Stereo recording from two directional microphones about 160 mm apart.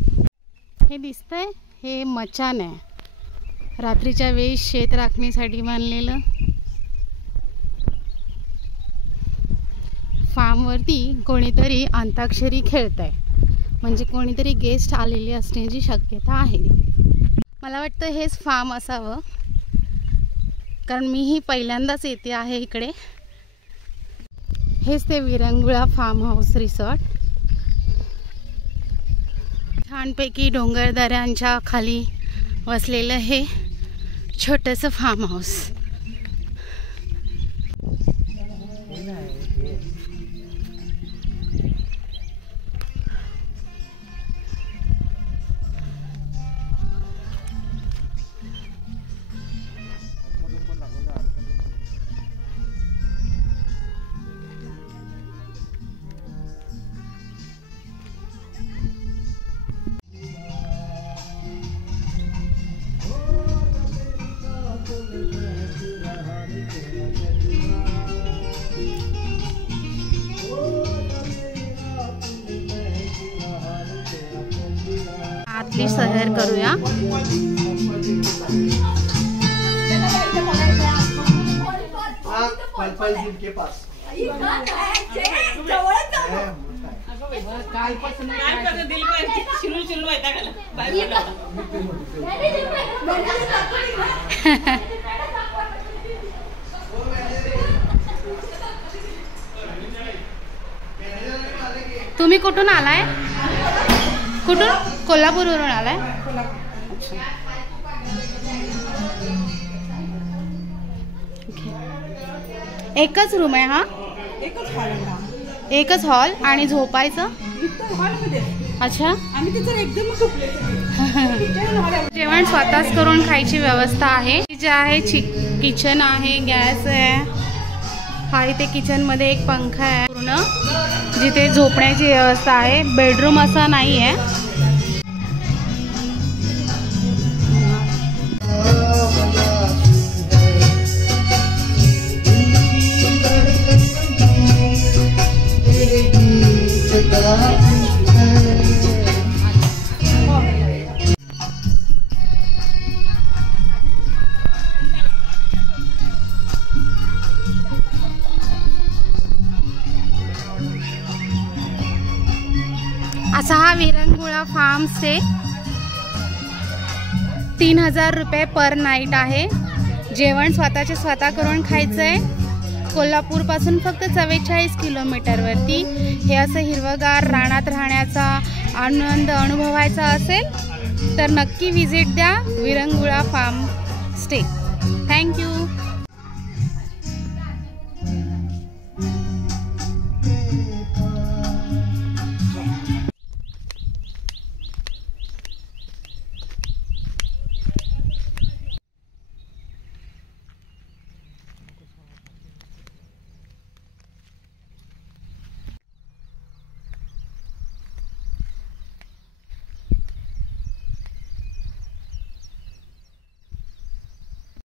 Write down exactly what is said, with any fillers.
हे दिसतंय, हे मचान आहे, रात्रीच्या वेळी शेत राखण्यासाठी बांधलेलं. फार्मवरती कोणीतरी अंताक्षरी खेळत आहे, म्हणजे कोणीतरी गेस्ट आलेले असण्याची शक्यता आहे. मला वाटतं हेच फार्म असावं, कारण मीही पहिल्यांदाच येते आहे इकडे. हेच ते विरंगुळा फार्म हाऊस रिसॉर्ट. छानपैकी डोंगरदऱ्यांच्या खाली वसलेलं हे छोटंसं फार्म हाऊस. आतली सैर करूया. तुम्ही कुठून आलाय? कुठून? कोल्हापूरवरून आलाय? एकच रूम आहे हा? एकच हॉल. एकच हॉल आणि झोपायचं? अच्छा. जेवण स्वतःच करून खायची व्यवस्था आहे. जे आहे किचन आहे, गॅस आहे. हा इथे किचन मध्ये एक पंखा आहे पूर्ण, जिथे झोपण्याची व्यवस्था आहे. बेडरूम असा नाही आहे. असा हा विरंगुळा फार्म स्टे. तीन हजार रुपये पर नाईट आहे. जेवण स्वतःचे स्वतः करून खायचं आहे. कोल्हापूरपासून फक्त चव्वेचाळीस किलोमीटरवरती. हे असं हिरवगार रानात राहण्याचा आनंद अनुभवायचा असेल तर नक्की विजिट द्या विरंगुळा फार्म स्टे. थँक्यू.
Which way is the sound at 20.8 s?
Centre (ahead or behind).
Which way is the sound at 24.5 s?
15° left (ahead or behind).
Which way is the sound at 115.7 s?
20° left (ahead or behind).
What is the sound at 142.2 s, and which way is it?
Music, 35° left (ahead or behind).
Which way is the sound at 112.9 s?
10° right (ahead or behind).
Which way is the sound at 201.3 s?
20° left (ahead or behind).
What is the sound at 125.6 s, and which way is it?
A woman's voice, 35° left (ahead or behind).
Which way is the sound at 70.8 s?
65° left (ahead or behind).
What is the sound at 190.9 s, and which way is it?
Music, 10° left (ahead or behind).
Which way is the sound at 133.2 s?
5° right (ahead or behind).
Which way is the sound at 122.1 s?
Centre (ahead or behind).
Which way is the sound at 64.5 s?
10° right (ahead or behind).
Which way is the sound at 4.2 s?
15° left (ahead or behind).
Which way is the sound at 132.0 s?
15° left (ahead or behind).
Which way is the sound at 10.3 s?
20° left (ahead or behind).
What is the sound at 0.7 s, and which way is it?
Speech, 10° left (ahead or behind).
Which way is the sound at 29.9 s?
5° right (ahead or behind).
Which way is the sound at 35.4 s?
20° right (ahead or behind).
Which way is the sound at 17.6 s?
Centre (ahead or behind).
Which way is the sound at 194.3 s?
30° left (ahead or behind).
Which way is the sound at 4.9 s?
35° left (ahead or behind).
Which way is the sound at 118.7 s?
30° left (ahead or behind).